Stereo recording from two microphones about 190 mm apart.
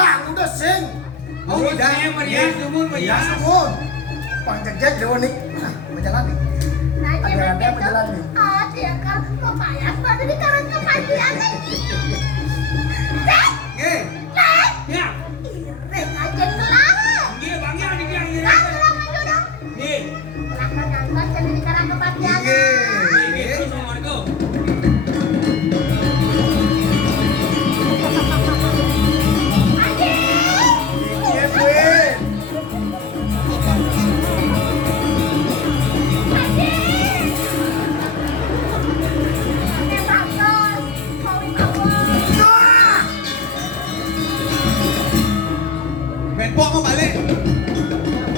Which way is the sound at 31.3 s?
45° left (ahead or behind).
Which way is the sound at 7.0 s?
55° left (ahead or behind).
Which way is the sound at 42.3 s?
50° left (ahead or behind).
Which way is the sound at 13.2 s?
55° left (ahead or behind).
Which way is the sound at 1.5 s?
55° left (ahead or behind).